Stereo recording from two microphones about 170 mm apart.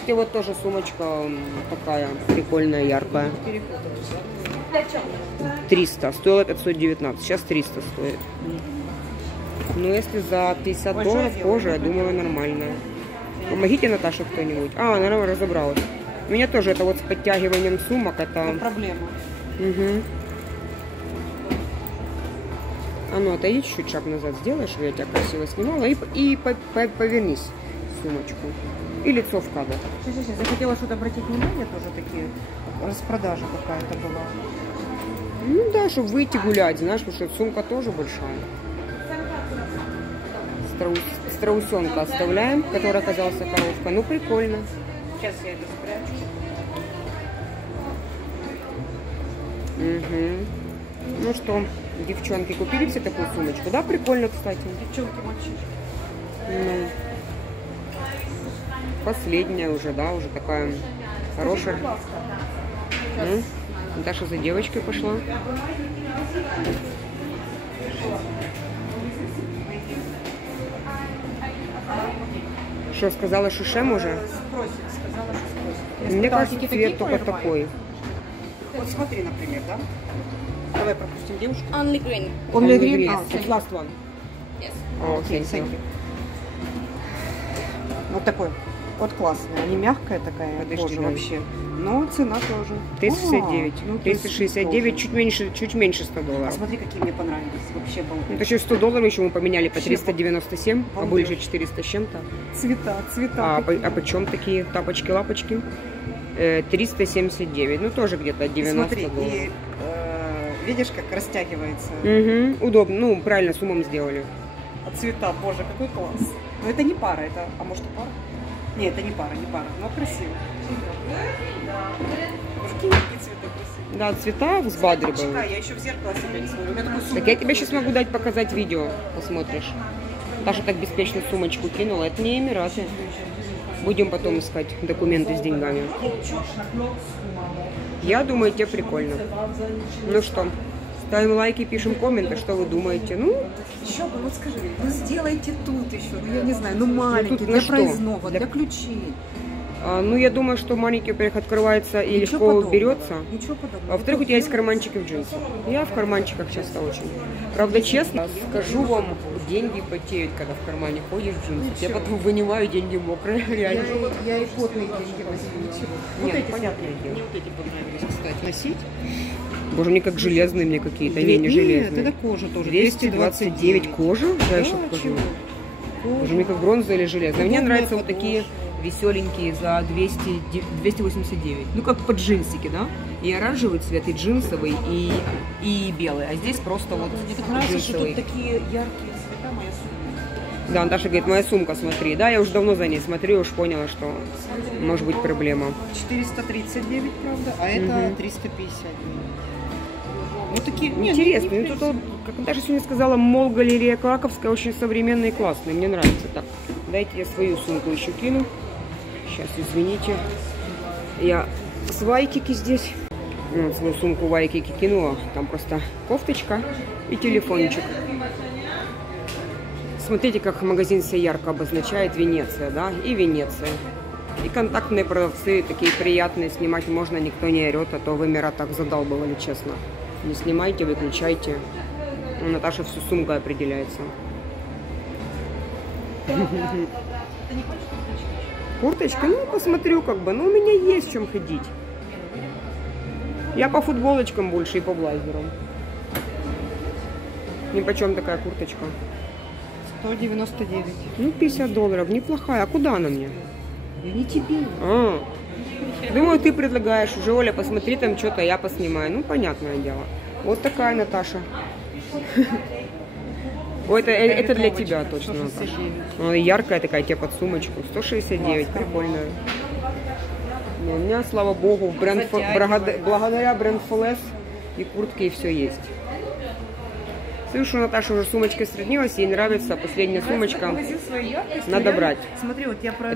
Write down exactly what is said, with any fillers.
И вот тоже сумочка такая прикольная, яркая. триста. Стоила пятьсот девятнадцать. Сейчас триста стоит. Ну, если за пятьдесят долларов кожа, я думаю, нормальная. Помогите, Наташа, кто-нибудь. А, наверное, разобралась. У меня тоже это вот с подтягиванием сумок. Это проблема. Угу. А ну, отойди чуть-чуть, шаг назад сделаешь, я тебя красиво снимала. И, и по, по, повернись сумочку. И лицо в кадр. Сейчас, сейчас. Я хотела что-то обратить внимание, тоже такие распродажа какая-то была. Ну да, чтобы выйти гулять, знаешь, потому что сумка тоже большая. Страус, страусенка оставляем, который оказался коровка. Ну, прикольно. Сейчас я это спрячу. Угу. Ну что, девчонки, купили все такую сумочку? Да, прикольно, кстати. Девчонки, мальчишки. Ну, последняя уже, да, уже такая хорошая. Ну, Наташа за девочкой пошла. Что, сказала Шишем уже? Спросит, сказала, что спросит. Мне кажется, цвет только такой. Вот смотри, например, да? Давай пропустим девушку. Only green. Only green? Ah, it's last one. Yes. Oh, okay, thank you. Вот такой. Вот классная. Не мягкая такая кожа вообще. Но цена тоже. триста шестьдесят девять. Ну, триста шестьдесят девять, чуть меньше, чуть меньше ста долларов. А смотри, какие мне понравились. Вообще был. Это еще сто долларов еще мы поменяли по триста девяносто семь, а больше четыреста с чем-то. Цвета, цвета. А, по, а почем такие тапочки-лапочки? Э, триста семьдесят девять. Ну тоже где-то девяносто долларов. И, э, видишь, как растягивается. Угу, удобно. Ну, правильно, с умом сделали. А цвета, боже, какой класс. Но это не пара, это. А может и пара? Нет, это не пара, не пара, но красиво. Какие цвета красивые. Да, цвета взбадривают. Я еще в зеркало себя не смотрю. Так я тебе сейчас могу дать показать видео, посмотришь. Даша так беспечно сумочку кинула. Это не Эмираты. Будем потом искать документы с деньгами. Я думаю, тебе прикольно. Ну что, ставим лайки, пишем комменты, что вы думаете. Ну, еще бы, вот скажи, ну сделайте тут еще, ну я не знаю, ну маленький, ну, для проездного, для, для ключей. А, ну я думаю, что маленький, во-первых, открывается и ничего легко подобного. Берется. Ничего подобного. А во-вторых, у тебя есть карманчики в джинсах. Я в карманчиках часто очень. Правда, честно, скажу вам, деньги потеют, когда в кармане ходишь в джинсах. Я потом вынимаю, деньги мокрые, реально. Я, я и потные деньги возьму. Нет, вот понятное дело. Мне вот эти понравились, кстати. Носить? Боже, они как железные мне какие-то, они не железные. Это кожа тоже. двести двадцать девять кожа? Да, я сейчас покажу. Боже, мне как бронза или железо. Мне нравятся вот такие веселенькие за двести восемьдесят девять. Ну, как под джинсики, да? И оранжевый цвет, и джинсовый, и, и белый. А здесь просто вот мне так нравится, джинсовый. Что тут такие яркие цвета, моя сумка. Да, Наташа говорит, моя сумка, смотри. Да, я уже давно за ней смотрю, уж поняла, что может быть проблема. четыреста тридцать девять, правда? А это угу. триста пятьдесят девять. Вот такие, интересные. Не, не, не тут, как Наташа сегодня сказала, мол, галерея Краковская очень современная и классная. Мне нравится. Так, дайте я свою сумку еще кину. Сейчас, извините. Я с Вайкики здесь. Вот, свою сумку Вайкики кинула. Там просто кофточка и телефончик. Смотрите, как магазин все ярко обозначает. Венеция, да? И Венеция. И контактные продавцы такие приятные. Снимать можно, никто не орет. А то в Эмиратах задалбывали, честно. Не снимайте, выключайте. Наташа всю сумку определяется. Курточка? Ну, посмотрю, как бы. Ну, у меня есть в чем ходить. Я по футболочкам больше и по блайзерам. Ни почем такая курточка? сто девяносто девять. Ну, пятьдесят долларов. Неплохая. А куда она мне? Я не тебе. А. Думаю, ты предлагаешь уже, Оля, посмотри там что-то, я поснимаю. Ну, понятное дело. Вот такая Наташа. Ой, это, это для тебя точно, Наташа. Она яркая такая, тебе под сумочку. сто шестьдесят девять, прикольная. У меня, слава богу, бренд, благодаря бренд Фолес и куртки и все есть. Слышу, Наташа уже сумочкой сроднилась, ей нравится последняя сумочка. Надо брать. Смотри, вот я про...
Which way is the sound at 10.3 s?
20° left (ahead or behind).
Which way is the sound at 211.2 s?
Centre (ahead or behind).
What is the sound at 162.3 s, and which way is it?
Speech, 5° left (ahead or behind).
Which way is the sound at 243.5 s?
5° left (ahead or behind).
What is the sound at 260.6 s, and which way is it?
Speech, 15° left (ahead or behind).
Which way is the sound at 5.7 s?
15° left (ahead or behind).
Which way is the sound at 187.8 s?
55° left (ahead or behind).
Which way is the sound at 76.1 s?
10° left (ahead or behind).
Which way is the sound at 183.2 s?
Centre (ahead or behind).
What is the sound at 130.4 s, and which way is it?
A woman's voice, 5° left (ahead or behind).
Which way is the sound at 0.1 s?
15° left (ahead or behind).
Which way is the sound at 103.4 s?
10° left (ahead or behind).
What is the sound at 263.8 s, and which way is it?
Speech, 10° left (ahead or behind).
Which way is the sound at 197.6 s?
85° left.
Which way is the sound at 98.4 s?
10° left (ahead or behind).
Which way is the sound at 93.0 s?
5° left (ahead or behind).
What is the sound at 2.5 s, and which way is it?
Speech, 20° left (ahead or behind).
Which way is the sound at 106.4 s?
10° left (ahead or behind).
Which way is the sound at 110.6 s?
5° left (ahead or behind).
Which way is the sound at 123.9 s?
10° left (ahead or behind).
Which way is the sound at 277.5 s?
10° left (ahead or behind).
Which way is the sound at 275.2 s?
5° left (ahead or behind).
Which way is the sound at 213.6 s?
10° left (ahead or behind).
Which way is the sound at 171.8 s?
90° left.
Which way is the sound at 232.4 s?
5° left (ahead or behind).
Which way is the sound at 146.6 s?
15° left (ahead or behind).